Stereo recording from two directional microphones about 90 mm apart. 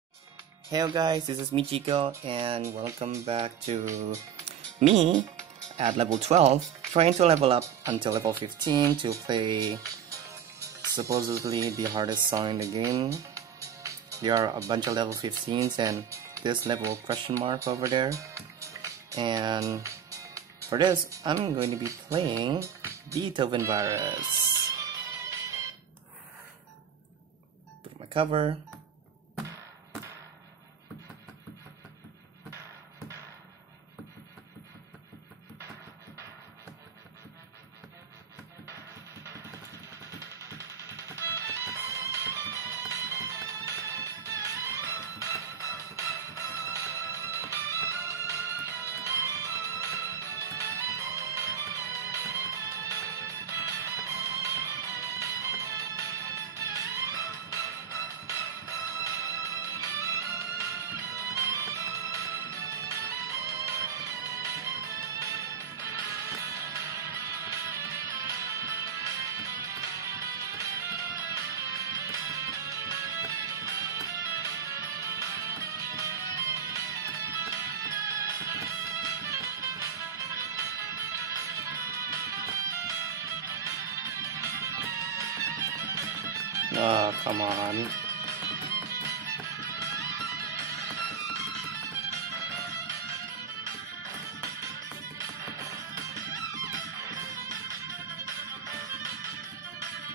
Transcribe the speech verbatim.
Hey guys, this is me Chico, and welcome back to me at level twelve, trying to level up until level fifteen to play supposedly the hardest song in the game. There are a bunch of level fifteens and this level question mark over there. And for this, I'm going to be playing Beethoven Virus. Put my cover. Oh, come on.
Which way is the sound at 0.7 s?
45° right (ahead or behind).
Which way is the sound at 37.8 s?
30° right (ahead or behind).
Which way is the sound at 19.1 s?
55° right (ahead or behind).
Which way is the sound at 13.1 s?
35° right (ahead or behind).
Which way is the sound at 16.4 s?
50° right (ahead or behind).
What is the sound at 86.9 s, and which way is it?
Speech, 40° right (ahead or behind).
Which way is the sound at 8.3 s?
55° right (ahead or behind).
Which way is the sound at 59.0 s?
35° right (ahead or behind).